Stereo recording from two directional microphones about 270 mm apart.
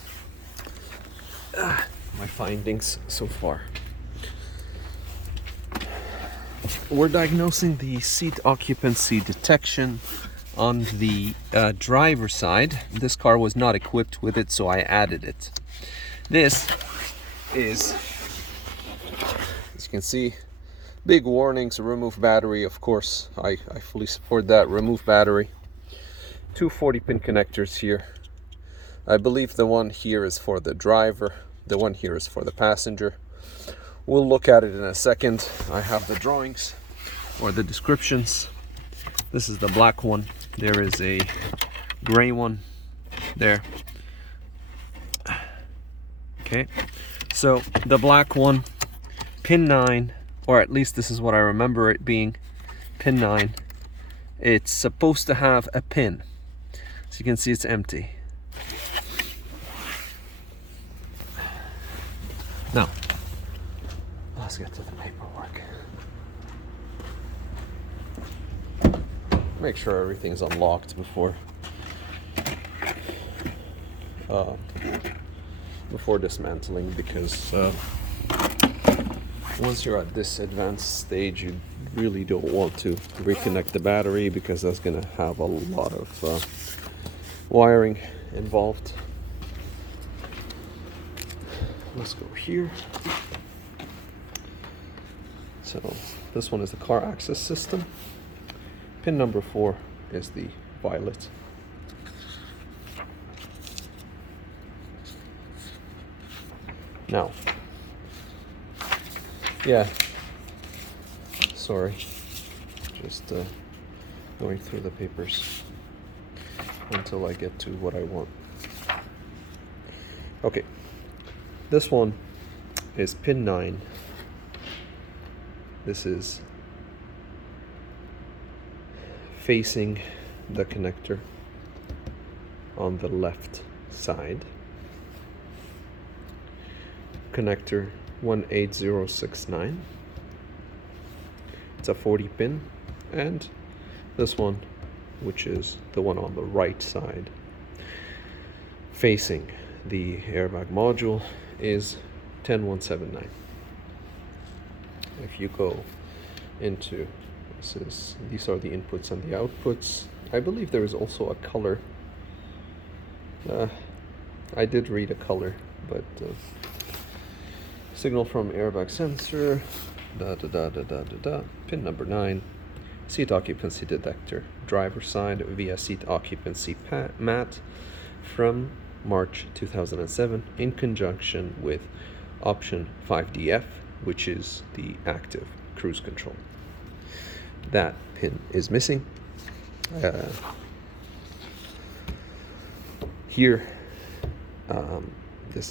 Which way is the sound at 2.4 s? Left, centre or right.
Centre.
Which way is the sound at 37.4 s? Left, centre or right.
Left.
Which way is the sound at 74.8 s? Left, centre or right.
Right.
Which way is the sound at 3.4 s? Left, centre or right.
Left.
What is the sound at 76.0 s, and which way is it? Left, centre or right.
Speech, centre.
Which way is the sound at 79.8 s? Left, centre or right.
Centre.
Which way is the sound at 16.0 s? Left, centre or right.
Left.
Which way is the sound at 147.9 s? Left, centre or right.
Centre.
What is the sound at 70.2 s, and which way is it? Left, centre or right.
Speech, centre.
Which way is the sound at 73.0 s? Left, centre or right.
Right.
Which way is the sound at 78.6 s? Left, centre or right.
Right.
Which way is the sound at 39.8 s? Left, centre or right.
Left.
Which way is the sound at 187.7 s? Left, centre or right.
Centre.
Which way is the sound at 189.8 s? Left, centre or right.
Centre.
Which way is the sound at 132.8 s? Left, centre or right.
Centre.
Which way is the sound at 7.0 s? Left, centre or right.
Centre.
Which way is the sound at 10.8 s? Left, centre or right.
Left.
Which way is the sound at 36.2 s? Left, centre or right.
Right.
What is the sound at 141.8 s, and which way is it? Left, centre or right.
Speech, centre.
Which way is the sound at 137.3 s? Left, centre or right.
Centre.